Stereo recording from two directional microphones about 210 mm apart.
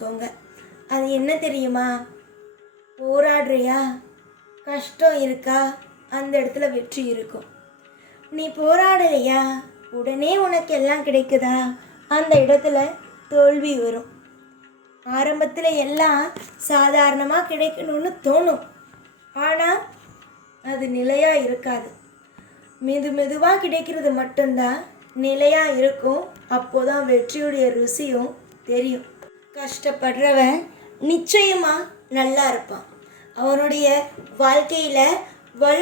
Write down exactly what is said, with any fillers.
வச்சுக்கோங்க. அது என்ன தெரியுமா? போராடுறியா, கஷ்டம் இருக்கா, அந்த இடத்துல வெற்றி இருக்கும். நீ போராடலையா, உடனே உனக்கு எல்லாம் கிடைக்குதா, அந்த இடத்துல தோல்வி வரும். ஆரம்பத்தில் எல்லாம் சாதாரணமாக கிடைக்கணும்னு தோணும், ஆனால் அது நிலையாக இருக்காது. மெது மெதுவாக கிடைக்கிறது மட்டும்தான் நிலையாக இருக்கும். அப்போதான் வெற்றியுடைய ருசியும் தெரியும். கஷ்டப்படுறவன் நிச்சயமாக நல்லா இருப்பான். அவனுடைய வாழ்க்கையில் வலு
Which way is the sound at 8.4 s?
50° left (ahead or behind).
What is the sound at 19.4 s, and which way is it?
A woman's voice, 50° left (ahead or behind).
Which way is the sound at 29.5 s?
45° left (ahead or behind).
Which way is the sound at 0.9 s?
50° left (ahead or behind).